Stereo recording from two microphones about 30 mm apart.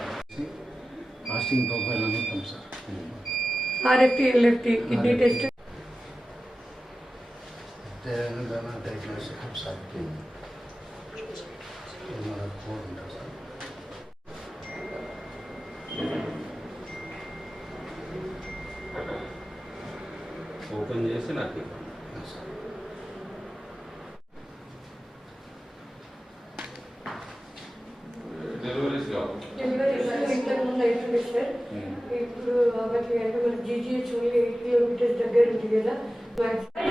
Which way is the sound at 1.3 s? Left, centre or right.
Centre.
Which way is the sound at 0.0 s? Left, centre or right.
Centre.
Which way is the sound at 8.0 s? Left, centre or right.
Centre.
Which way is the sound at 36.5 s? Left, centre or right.
Centre.